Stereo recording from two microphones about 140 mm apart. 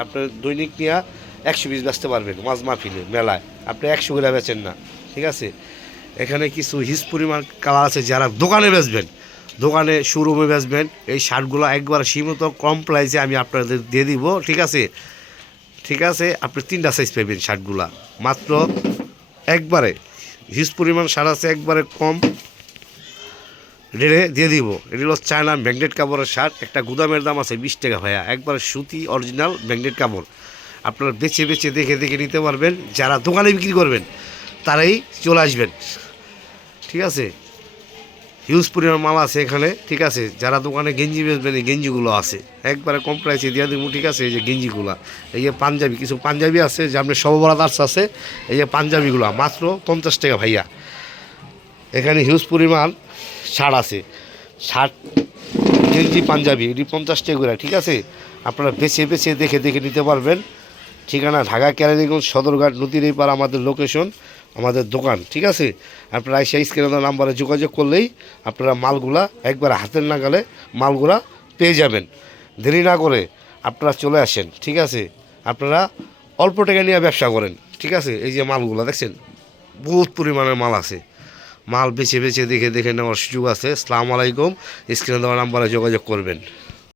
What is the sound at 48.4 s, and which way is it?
Speech, 15° right (ahead or behind).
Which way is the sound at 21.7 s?
10° right (ahead or behind).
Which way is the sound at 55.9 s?
10° right (ahead or behind).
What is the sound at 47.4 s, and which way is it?
A man's voice, 45° right (ahead or behind).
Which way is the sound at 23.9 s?
15° right (ahead or behind).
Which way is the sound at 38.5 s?
10° right (ahead or behind).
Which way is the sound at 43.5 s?
10° right (ahead or behind).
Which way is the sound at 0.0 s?
10° right (ahead or behind).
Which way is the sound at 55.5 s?
20° right (ahead or behind).